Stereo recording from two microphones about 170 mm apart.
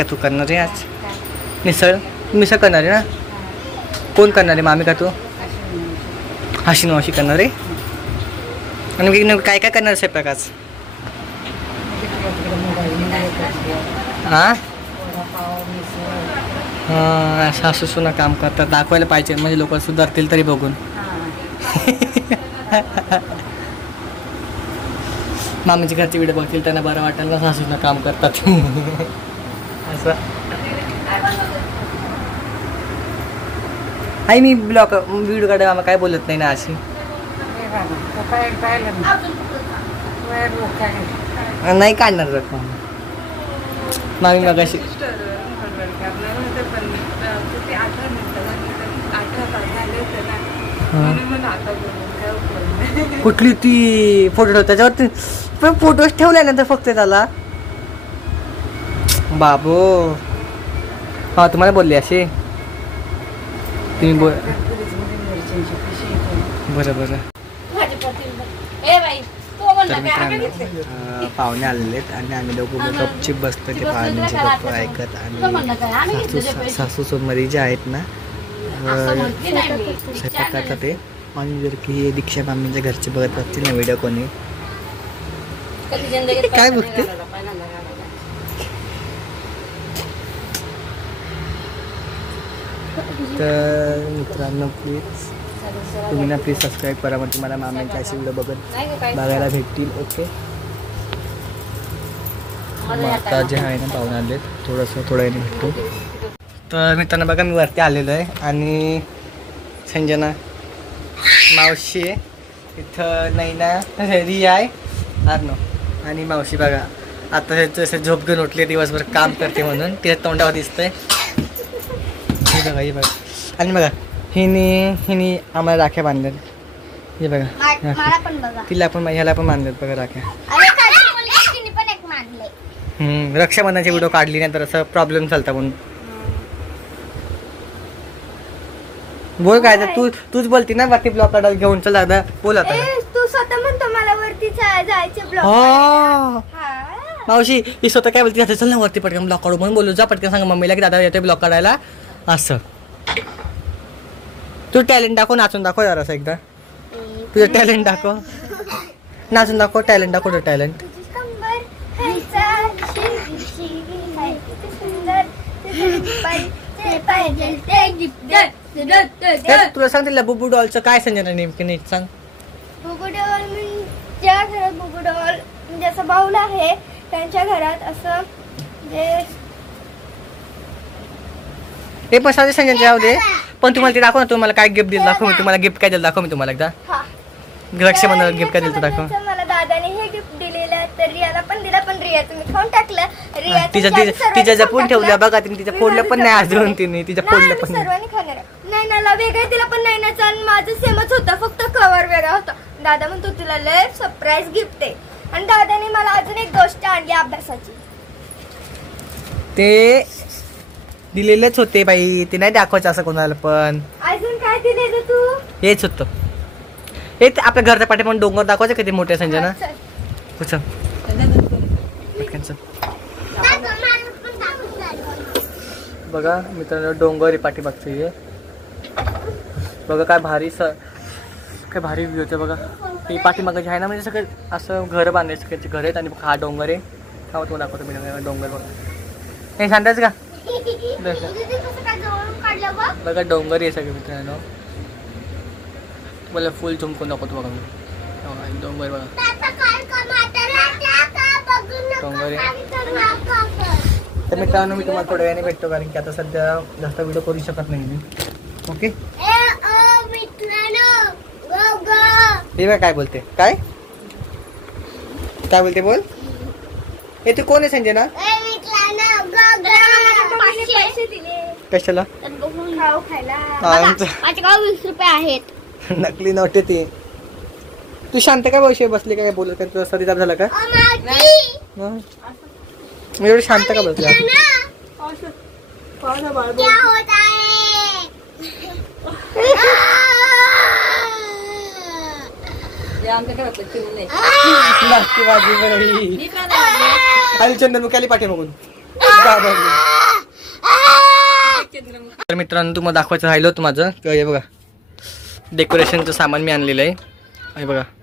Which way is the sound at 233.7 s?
5° left (ahead or behind).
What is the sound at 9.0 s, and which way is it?
Speech, 5° right (ahead or behind).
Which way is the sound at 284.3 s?
75° left (ahead or behind).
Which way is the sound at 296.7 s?
5° right (ahead or behind).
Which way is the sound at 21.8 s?
45° left (ahead or behind).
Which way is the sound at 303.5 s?
30° right (ahead or behind).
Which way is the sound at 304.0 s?
15° right (ahead or behind).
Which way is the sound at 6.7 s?
Centre (ahead or behind).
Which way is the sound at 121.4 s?
5° left (ahead or behind).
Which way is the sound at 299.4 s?
Centre (ahead or behind).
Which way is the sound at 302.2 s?
5° right (ahead or behind).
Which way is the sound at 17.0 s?
5° left (ahead or behind).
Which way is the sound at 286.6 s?
75° left (ahead or behind).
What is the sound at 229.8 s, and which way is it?
Speech, 10° right (ahead or behind).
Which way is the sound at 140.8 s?
5° left (ahead or behind).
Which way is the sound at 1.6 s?
10° right (ahead or behind).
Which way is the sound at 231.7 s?
15° left (ahead or behind).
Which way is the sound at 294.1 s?
Centre (ahead or behind).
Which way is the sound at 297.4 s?
20° left (ahead or behind).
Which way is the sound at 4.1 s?
15° right (ahead or behind).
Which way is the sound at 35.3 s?
5° left (ahead or behind).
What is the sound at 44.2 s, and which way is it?
Speech, 25° left (ahead or behind).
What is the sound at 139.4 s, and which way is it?
Speech, 10° right (ahead or behind).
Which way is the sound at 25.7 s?
50° left (ahead or behind).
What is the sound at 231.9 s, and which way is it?
Speech, 25° left (ahead or behind).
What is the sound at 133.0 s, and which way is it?
Speech, 20° right (ahead or behind).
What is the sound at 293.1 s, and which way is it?
Speech, 60° right (ahead or behind).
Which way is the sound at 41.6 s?
Centre (ahead or behind).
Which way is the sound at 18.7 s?
40° left (ahead or behind).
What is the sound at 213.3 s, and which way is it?
Speech, 10° right (ahead or behind).